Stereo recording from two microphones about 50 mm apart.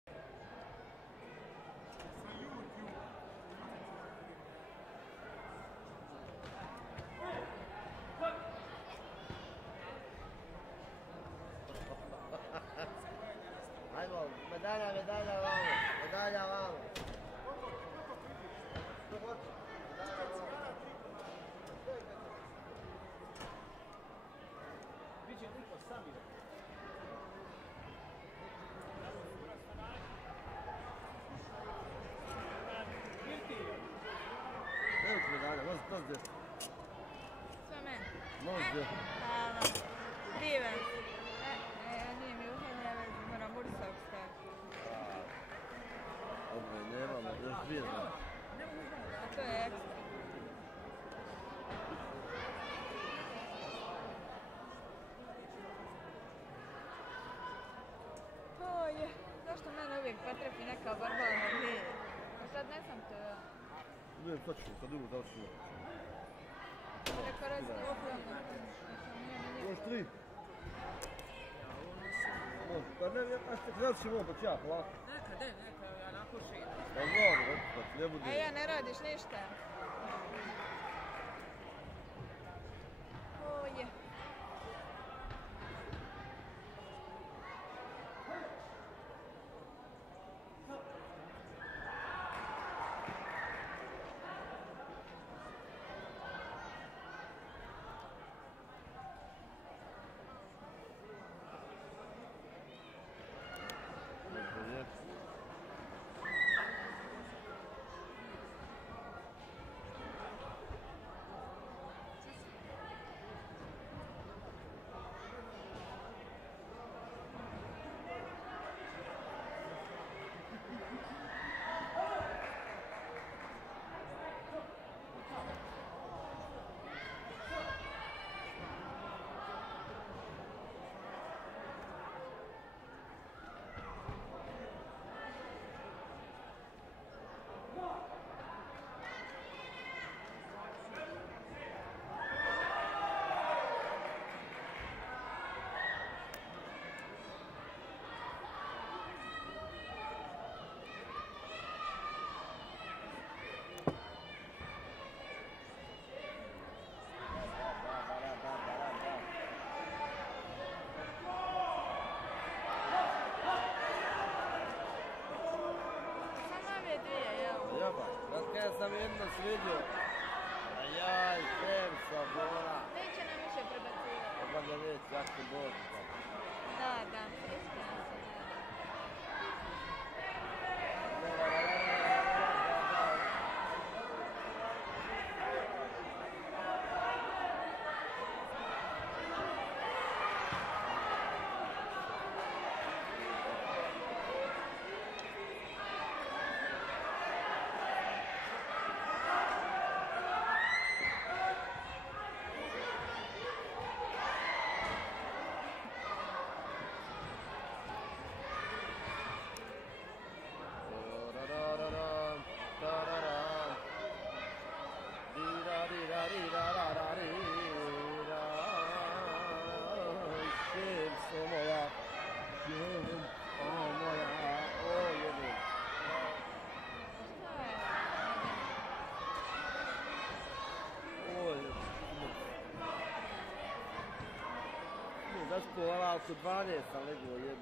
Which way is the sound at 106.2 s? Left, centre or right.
Centre.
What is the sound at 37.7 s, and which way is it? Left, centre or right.
Chatter, left.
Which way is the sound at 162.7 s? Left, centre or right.
Left.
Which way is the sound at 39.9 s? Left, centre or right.
Left.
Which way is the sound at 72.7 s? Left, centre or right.
Left.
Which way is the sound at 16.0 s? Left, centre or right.
Left.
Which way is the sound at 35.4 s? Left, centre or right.
Left.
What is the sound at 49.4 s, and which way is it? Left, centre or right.
Speech, centre.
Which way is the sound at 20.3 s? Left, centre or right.
Right.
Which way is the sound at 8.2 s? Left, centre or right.
Centre.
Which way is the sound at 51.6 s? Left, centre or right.
Centre.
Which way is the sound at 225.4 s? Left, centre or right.
Centre.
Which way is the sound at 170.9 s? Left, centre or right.
Left.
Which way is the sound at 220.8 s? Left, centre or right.
Left.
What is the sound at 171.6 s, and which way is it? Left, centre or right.
Speech, left.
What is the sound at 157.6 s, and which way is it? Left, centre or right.
Basketball bounce, centre.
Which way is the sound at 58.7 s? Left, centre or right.
Left.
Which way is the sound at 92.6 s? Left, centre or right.
Left.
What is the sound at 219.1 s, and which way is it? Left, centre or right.
Music, left.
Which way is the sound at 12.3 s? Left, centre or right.
Left.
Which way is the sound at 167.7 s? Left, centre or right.
Left.